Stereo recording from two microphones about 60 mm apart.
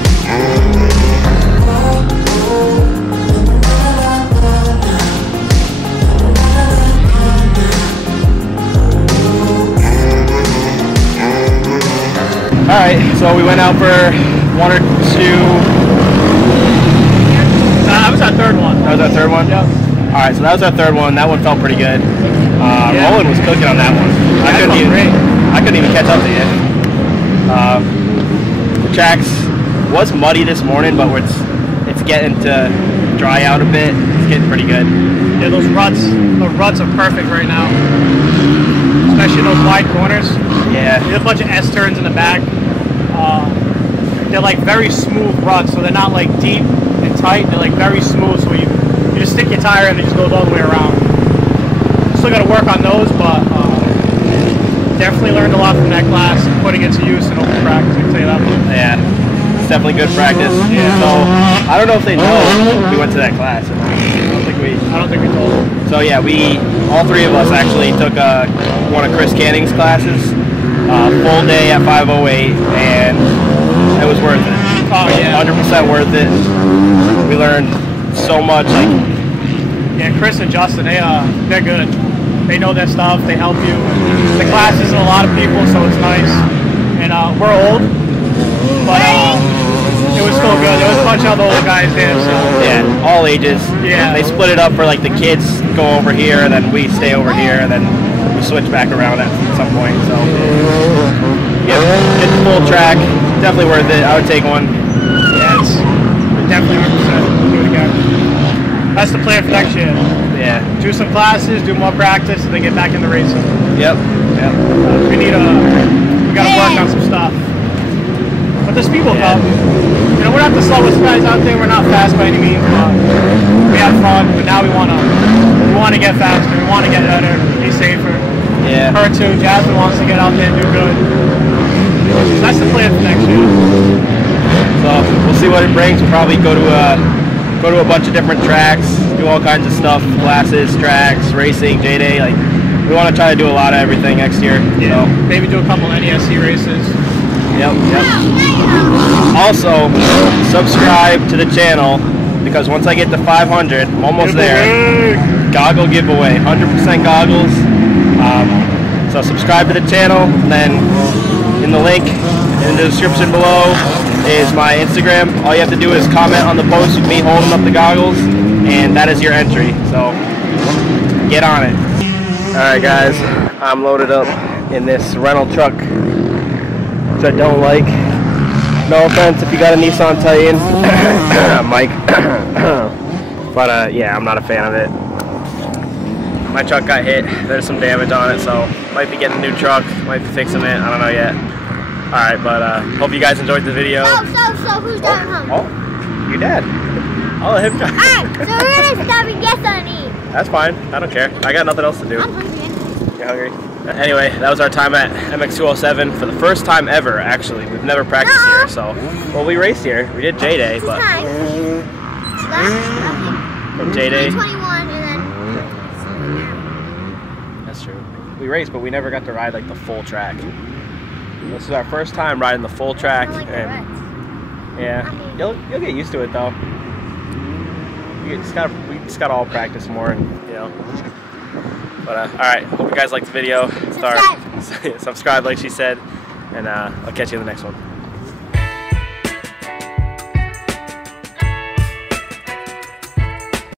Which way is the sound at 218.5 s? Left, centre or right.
Centre.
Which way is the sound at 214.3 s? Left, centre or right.
Right.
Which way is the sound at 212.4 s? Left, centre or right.
Right.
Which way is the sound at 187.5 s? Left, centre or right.
Centre.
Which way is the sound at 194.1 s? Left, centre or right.
Right.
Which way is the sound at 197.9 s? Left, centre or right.
Right.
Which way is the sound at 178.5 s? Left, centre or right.
Centre.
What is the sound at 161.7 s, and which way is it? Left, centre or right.
Speech, centre.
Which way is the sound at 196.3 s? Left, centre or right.
Centre.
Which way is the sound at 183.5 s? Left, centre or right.
Centre.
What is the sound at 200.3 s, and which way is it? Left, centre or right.
Speech, centre.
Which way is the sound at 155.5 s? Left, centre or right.
Centre.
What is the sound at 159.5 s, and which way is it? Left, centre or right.
Speech, centre.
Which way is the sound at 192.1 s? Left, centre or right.
Centre.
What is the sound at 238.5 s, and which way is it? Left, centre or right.
Music, centre.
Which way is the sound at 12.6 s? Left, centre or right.
Centre.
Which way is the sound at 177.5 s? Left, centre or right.
Centre.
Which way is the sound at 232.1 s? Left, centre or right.
Centre.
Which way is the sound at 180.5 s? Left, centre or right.
Right.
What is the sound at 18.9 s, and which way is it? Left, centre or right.
Speech, centre.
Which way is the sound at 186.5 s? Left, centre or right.
Centre.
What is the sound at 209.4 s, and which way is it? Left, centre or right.
Speech, centre.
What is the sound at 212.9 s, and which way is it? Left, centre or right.
Speech, right.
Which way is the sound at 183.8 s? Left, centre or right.
Centre.